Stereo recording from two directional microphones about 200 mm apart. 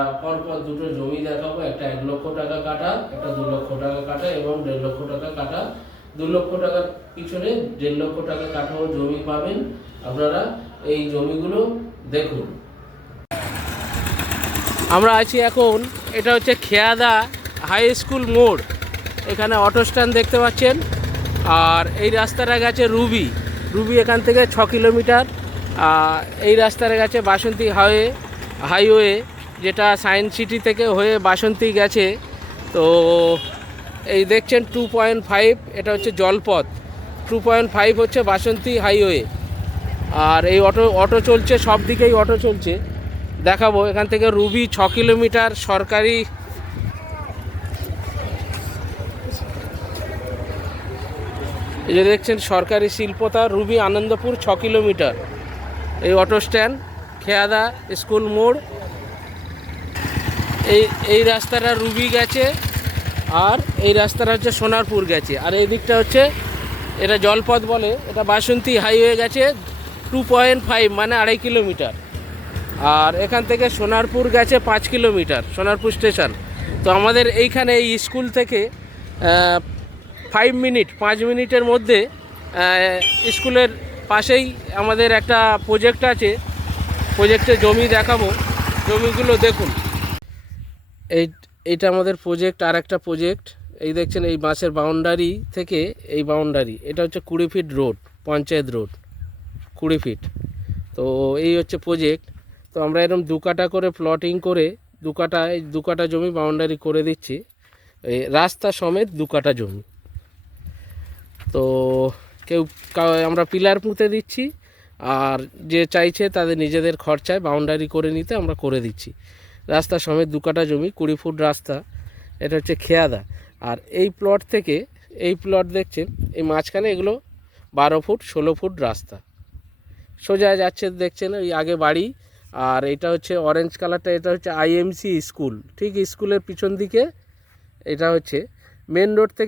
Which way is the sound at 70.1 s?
Centre (ahead or behind).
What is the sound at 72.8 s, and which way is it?
Speech, 10° right (ahead or behind).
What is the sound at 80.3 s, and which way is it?
Speech, 10° right (ahead or behind).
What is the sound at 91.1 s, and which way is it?
Speech, centre (ahead or behind).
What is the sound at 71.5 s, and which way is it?
Speech, 15° left (ahead or behind).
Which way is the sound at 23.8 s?
10° right (ahead or behind).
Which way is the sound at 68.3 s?
Centre (ahead or behind).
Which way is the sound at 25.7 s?
5° left (ahead or behind).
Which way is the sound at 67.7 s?
20° left (ahead or behind).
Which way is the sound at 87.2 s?
Centre (ahead or behind).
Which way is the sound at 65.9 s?
10° right (ahead or behind).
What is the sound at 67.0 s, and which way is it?
Speech, centre (ahead or behind).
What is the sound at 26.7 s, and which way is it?
Speech, 5° right (ahead or behind).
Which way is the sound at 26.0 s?
15° left (ahead or behind).